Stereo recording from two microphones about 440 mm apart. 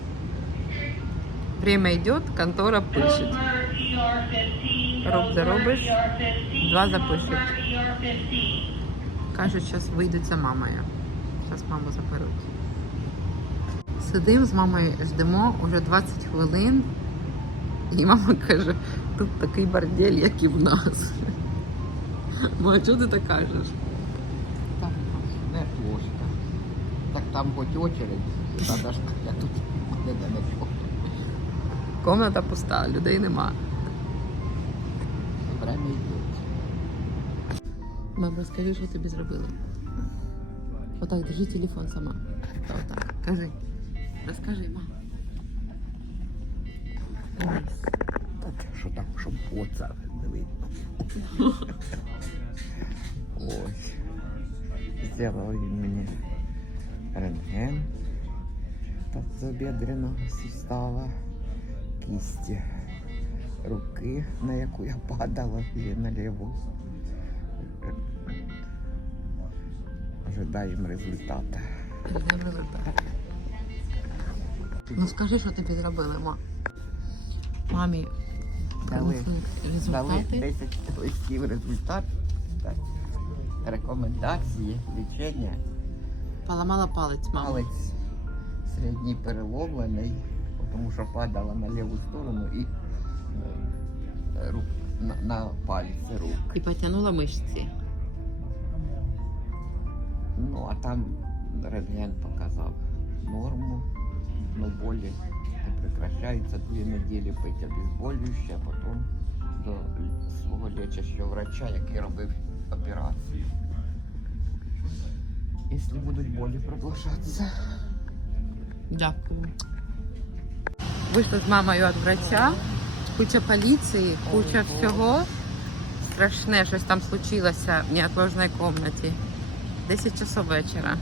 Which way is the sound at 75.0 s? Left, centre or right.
Centre.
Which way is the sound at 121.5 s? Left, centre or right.
Centre.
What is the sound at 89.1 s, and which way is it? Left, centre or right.
Speech, centre.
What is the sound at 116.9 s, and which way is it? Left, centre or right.
Speech, centre.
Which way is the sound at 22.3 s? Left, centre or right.
Centre.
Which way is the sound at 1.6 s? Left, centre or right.
Centre.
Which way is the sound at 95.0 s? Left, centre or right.
Centre.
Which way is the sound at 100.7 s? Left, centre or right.
Centre.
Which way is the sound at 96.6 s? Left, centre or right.
Centre.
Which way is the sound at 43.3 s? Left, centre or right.
Centre.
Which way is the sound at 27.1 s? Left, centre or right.
Centre.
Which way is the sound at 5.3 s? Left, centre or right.
Centre.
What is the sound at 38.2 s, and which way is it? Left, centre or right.
Speech, centre.